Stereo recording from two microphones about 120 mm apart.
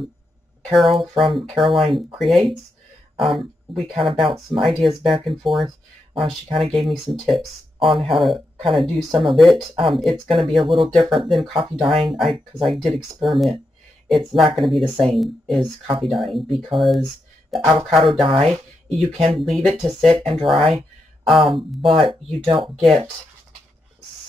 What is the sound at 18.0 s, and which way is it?
Speech, 45° right (ahead or behind).